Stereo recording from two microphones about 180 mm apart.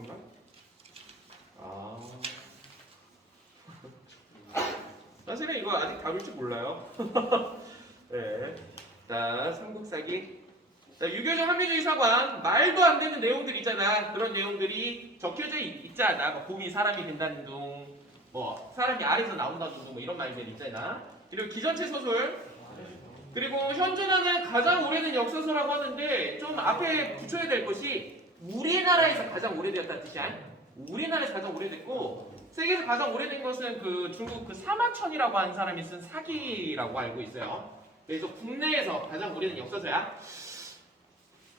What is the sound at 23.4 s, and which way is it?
A man's voice, 25° right (ahead or behind).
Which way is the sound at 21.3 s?
20° right (ahead or behind).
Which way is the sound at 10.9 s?
20° right (ahead or behind).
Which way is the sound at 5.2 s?
20° right (ahead or behind).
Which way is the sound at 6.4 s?
15° right (ahead or behind).